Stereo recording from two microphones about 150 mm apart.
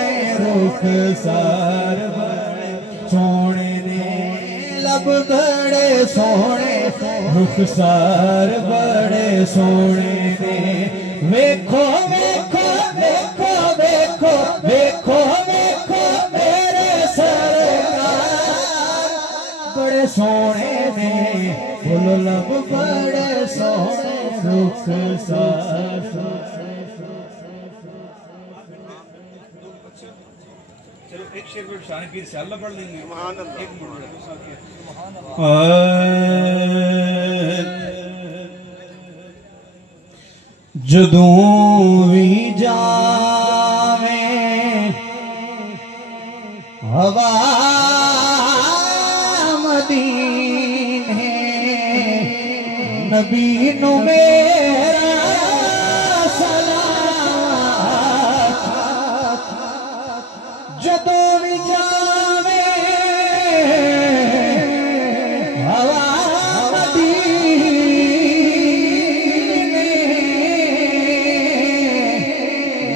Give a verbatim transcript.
रुख सार बड़े सोने ने लब बड़े सोने रुख सार बड़े सोने ने वेखो वेखो वेखो वेखो वेखो वेखो मेरे सरकार बड़े सोने ने बोलो लब बड़े सोने रुख सार चलो एक शेर में शान पीर से अल्लाह पढ़ लेंगे सुभान अल्लाह एक मिनट सुभान अल्लाह जदों भी जावे हवा मदीने नबी नु मेरा सलाम जदों भी जावे हवा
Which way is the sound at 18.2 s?
35° right (ahead or behind).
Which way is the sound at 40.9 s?
40° right (ahead or behind).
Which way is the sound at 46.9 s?
35° right (ahead or behind).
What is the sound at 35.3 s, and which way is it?
Mantra, 45° right (ahead or behind).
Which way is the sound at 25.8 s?
35° right (ahead or behind).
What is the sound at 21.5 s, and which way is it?
Mantra, 35° right (ahead or behind).